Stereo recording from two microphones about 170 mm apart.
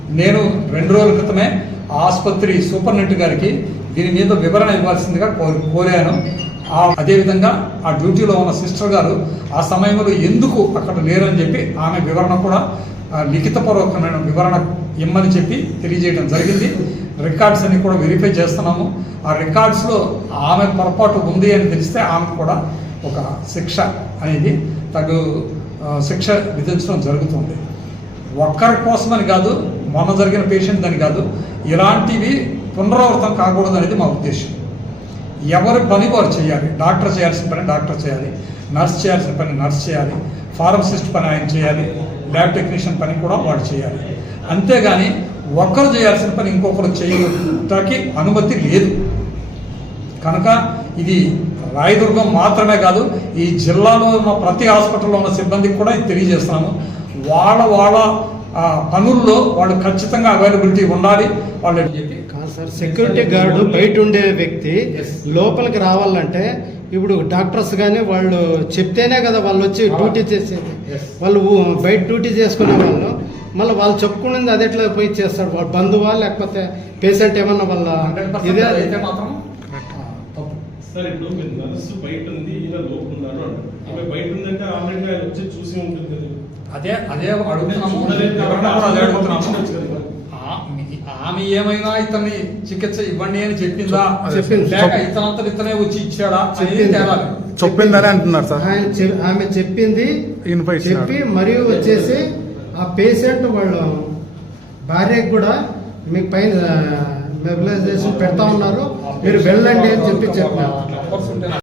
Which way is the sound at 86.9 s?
5° right (ahead or behind).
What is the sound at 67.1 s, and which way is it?
A man's voice, 65° right (ahead or behind).